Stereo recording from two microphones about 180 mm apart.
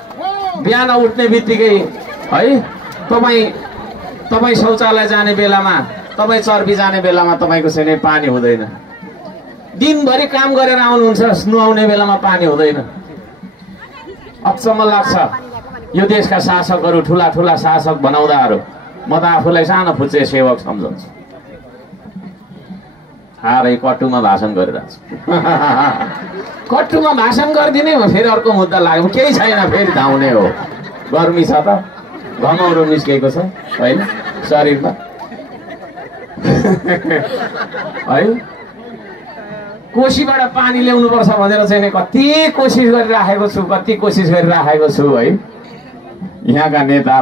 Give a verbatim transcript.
बिहान उठ्ने बित्तिकै है तपाईँ तपाईँ शौचालय जाने बेलामा तपाईँ चर्बी जाने बेलामा तपाईँको चाहिँ पानी हुँदैन। दिनभरि काम गरेर आउनुहुन्छ नुहाउने बेलामा पानी हुँदैन। अचम्म लाग्छ यो देशका शासकहरू, ठुला ठुला शासक बनाउँदाहरू। म त आफूलाई सानो फुच्चे सेवक सम्झन्छु। हारै कट्टुमा भाषण गरिरहेको छु। कट्टुमा भाषण गरिदिने हो फेरि अर्को मुद्दा लाग्यो, केही छैन फेरि धाउने हो। गर्मी छ त, घमाउरो निस्केको छ होइन शरीरमा है। कोसीबाट पानी ल्याउनु पर्छ भनेर चाहिँ कति कोसिस गरिराखेको छु, कति कोसिस गरिराखेको छु है। यहाँका नेता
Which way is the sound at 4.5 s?
25° left (ahead or behind).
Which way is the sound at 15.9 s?
25° left (ahead or behind).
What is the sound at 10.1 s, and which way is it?
A man's voice, 20° left (ahead or behind).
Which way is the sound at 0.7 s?
20° left (ahead or behind).